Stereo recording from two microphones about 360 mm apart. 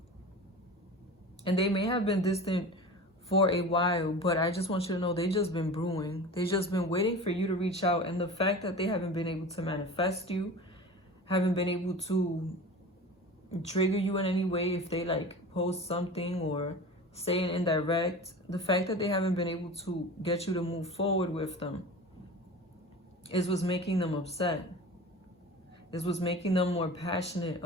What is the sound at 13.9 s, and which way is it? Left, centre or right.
Speech, centre.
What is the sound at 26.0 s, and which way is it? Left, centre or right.
Speech, centre.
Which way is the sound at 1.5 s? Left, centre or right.
Centre.